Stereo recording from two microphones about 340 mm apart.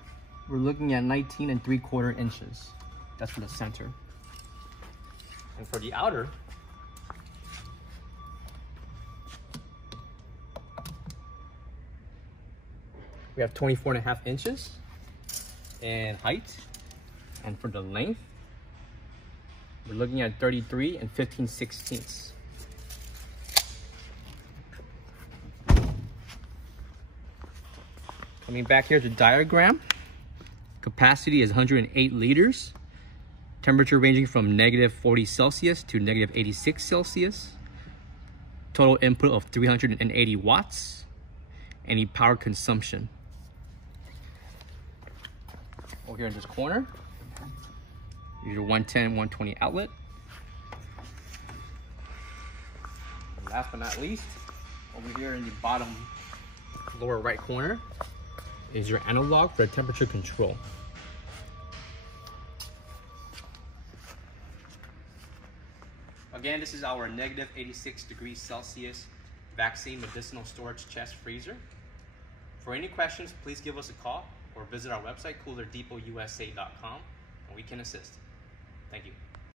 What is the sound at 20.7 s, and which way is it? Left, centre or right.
Speech, centre.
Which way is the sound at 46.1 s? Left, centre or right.
Centre.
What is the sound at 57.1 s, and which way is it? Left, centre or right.
Speech, centre.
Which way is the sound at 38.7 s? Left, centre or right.
Right.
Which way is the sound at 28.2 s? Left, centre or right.
Right.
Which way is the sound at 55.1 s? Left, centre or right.
Centre.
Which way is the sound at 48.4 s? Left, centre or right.
Right.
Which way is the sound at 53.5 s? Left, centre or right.
Centre.